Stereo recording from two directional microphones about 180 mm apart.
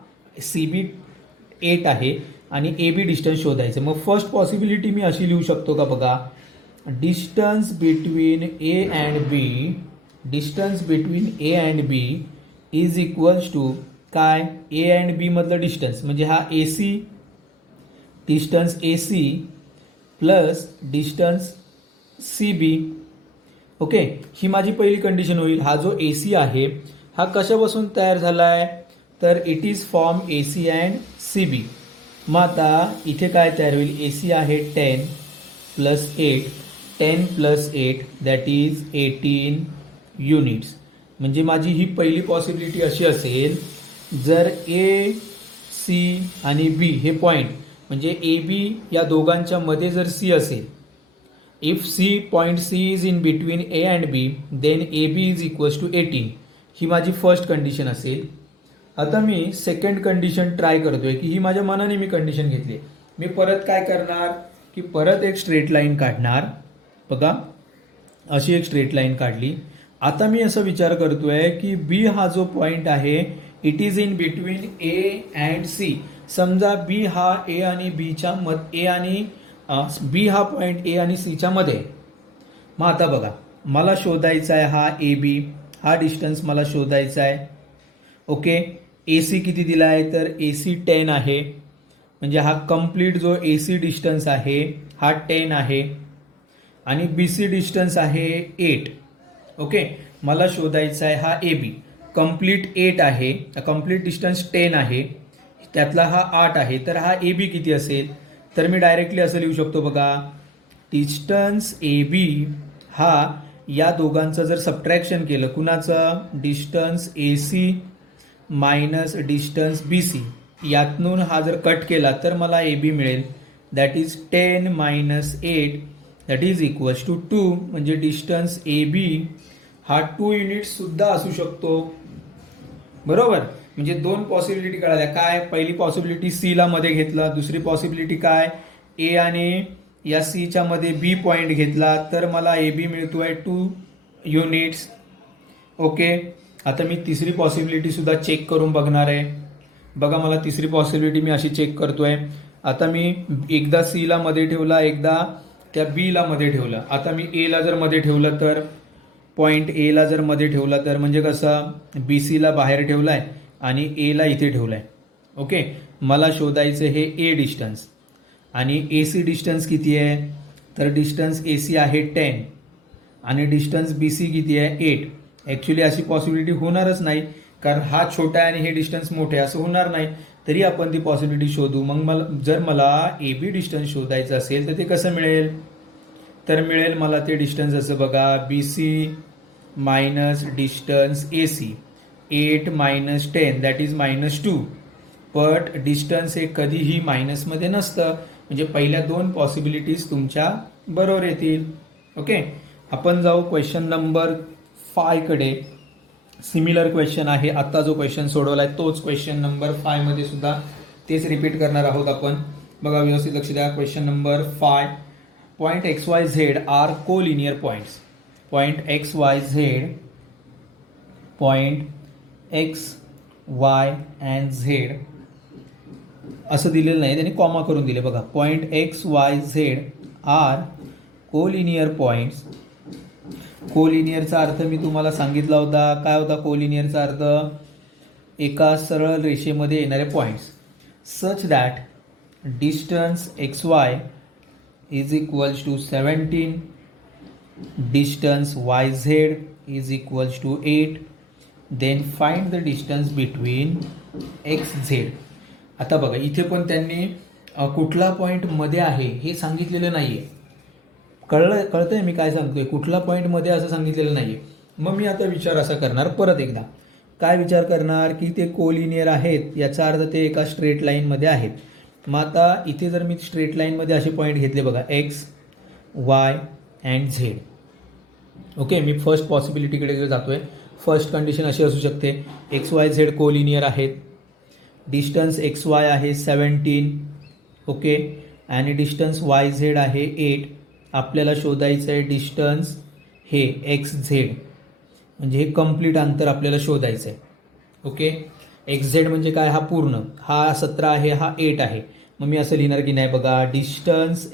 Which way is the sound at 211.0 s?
45° right (ahead or behind).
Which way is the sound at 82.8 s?
40° right (ahead or behind).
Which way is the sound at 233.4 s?
35° right (ahead or behind).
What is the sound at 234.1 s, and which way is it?
A man's voice, 40° right (ahead or behind).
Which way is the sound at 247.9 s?
40° right (ahead or behind).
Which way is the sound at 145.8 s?
50° right (ahead or behind).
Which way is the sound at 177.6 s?
50° right (ahead or behind).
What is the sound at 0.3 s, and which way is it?
Speech, 40° right (ahead or behind).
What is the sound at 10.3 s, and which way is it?
Speech, 20° right (ahead or behind).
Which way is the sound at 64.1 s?
50° right (ahead or behind).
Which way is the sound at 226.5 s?
40° right (ahead or behind).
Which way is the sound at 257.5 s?
50° right (ahead or behind).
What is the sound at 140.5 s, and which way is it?
A man's voice, 45° right (ahead or behind).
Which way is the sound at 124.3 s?
45° right (ahead or behind).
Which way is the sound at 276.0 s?
40° right (ahead or behind).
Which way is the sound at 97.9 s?
50° right (ahead or behind).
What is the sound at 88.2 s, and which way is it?
Speech, 40° right (ahead or behind).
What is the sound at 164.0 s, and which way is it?
A man's voice, 40° right (ahead or behind).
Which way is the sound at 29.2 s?
35° right (ahead or behind).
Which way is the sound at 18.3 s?
35° right (ahead or behind).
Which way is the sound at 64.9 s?
35° right (ahead or behind).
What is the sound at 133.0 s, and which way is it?
Speech, 40° right (ahead or behind).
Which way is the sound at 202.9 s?
40° right (ahead or behind).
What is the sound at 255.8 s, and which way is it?
Speech, 40° right (ahead or behind).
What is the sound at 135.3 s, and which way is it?
Speech, 40° right (ahead or behind).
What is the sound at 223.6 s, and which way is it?
A man's voice, 35° right (ahead or behind).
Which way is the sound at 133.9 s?
55° right (ahead or behind).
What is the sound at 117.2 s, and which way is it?
Speech, 45° right (ahead or behind).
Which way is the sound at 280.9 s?
30° right (ahead or behind).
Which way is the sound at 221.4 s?
30° right (ahead or behind).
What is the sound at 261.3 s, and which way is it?
Speech, 35° right (ahead or behind).